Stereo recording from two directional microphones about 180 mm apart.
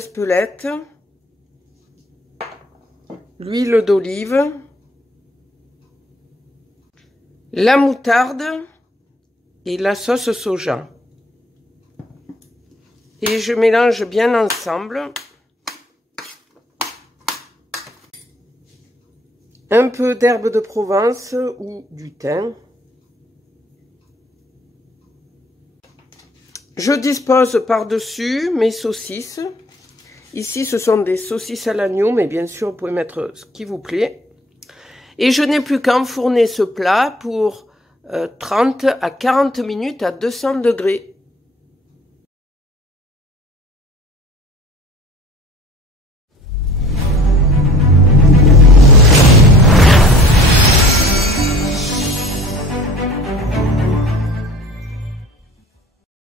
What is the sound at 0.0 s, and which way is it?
Speech, 15° left (ahead or behind).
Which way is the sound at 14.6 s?
Centre (ahead or behind).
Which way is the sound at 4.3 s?
15° left (ahead or behind).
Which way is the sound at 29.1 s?
15° left (ahead or behind).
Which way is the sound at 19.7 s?
15° right (ahead or behind).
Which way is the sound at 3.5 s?
15° right (ahead or behind).